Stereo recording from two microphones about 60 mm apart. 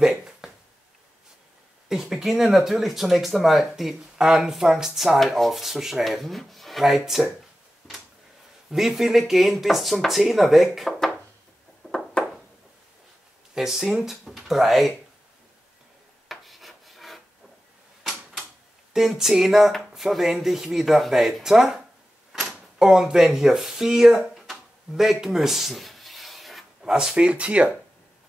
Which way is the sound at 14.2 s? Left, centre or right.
Centre.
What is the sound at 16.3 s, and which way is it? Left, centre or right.
Rub, centre.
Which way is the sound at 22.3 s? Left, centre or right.
Centre.